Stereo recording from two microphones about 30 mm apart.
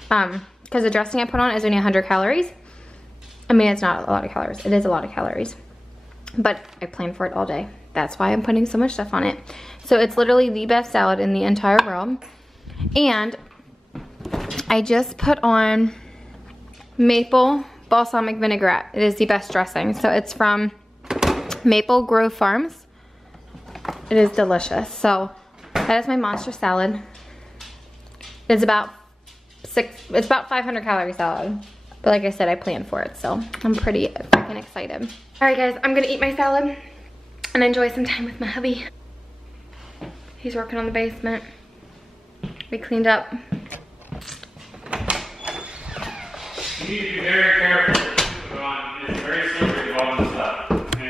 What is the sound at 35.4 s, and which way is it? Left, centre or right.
A woman's voice, centre.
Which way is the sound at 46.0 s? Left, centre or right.
Centre.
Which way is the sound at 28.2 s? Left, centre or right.
Centre.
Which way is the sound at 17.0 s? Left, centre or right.
Centre.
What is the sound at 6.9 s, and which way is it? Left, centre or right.
A woman's voice, left.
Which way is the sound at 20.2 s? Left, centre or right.
Centre.